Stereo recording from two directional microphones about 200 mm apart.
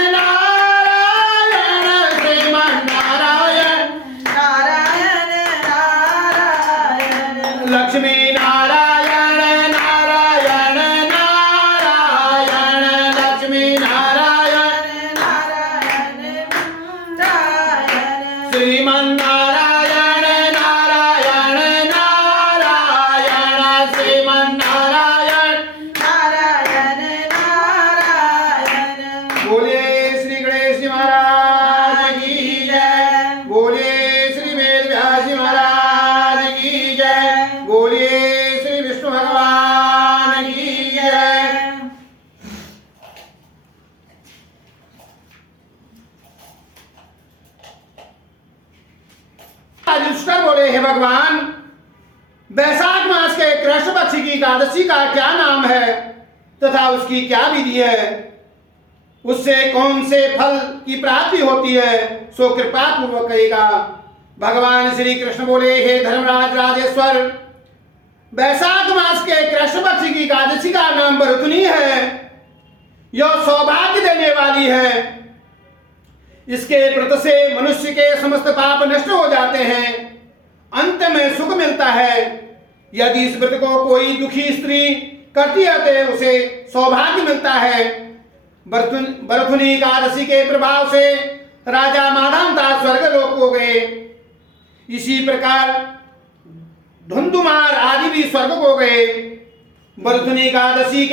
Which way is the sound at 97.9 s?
10° right (ahead or behind).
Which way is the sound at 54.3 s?
10° right (ahead or behind).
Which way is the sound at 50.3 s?
10° right (ahead or behind).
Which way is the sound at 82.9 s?
10° right (ahead or behind).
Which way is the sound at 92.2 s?
10° right (ahead or behind).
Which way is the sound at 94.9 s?
10° right (ahead or behind).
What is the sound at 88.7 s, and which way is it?
Speech, 10° right (ahead or behind).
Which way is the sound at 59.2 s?
10° right (ahead or behind).